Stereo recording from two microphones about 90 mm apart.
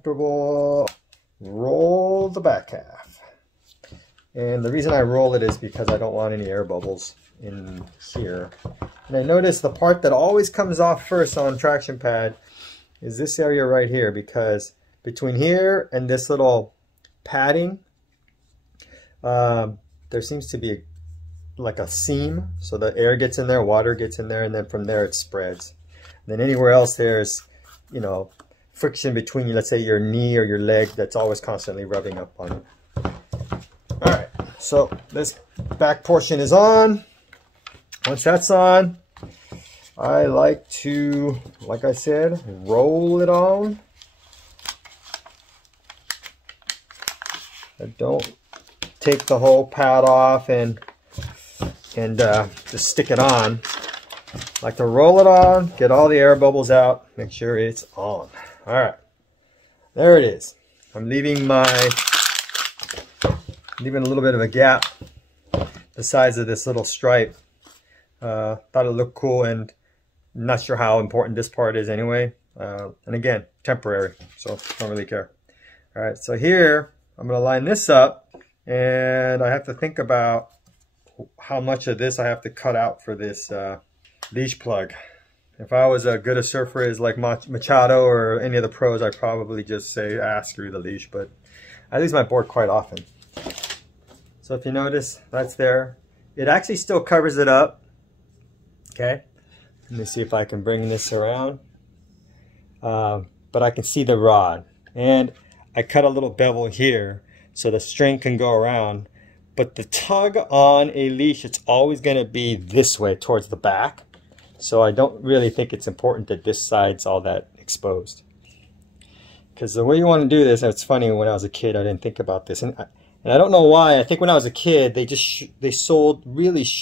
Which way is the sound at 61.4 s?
10° left (ahead or behind).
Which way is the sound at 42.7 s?
15° left (ahead or behind).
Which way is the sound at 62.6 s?
25° left (ahead or behind).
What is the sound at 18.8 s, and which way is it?
Speech, 45° left (ahead or behind).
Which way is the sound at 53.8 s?
50° right (ahead or behind).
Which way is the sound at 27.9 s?
35° left (ahead or behind).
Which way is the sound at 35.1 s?
35° left (ahead or behind).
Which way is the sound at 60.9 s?
15° left (ahead or behind).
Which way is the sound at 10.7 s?
20° left (ahead or behind).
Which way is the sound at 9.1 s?
50° left (ahead or behind).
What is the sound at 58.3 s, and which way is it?
Speech, 20° left (ahead or behind).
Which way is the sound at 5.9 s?
40° left (ahead or behind).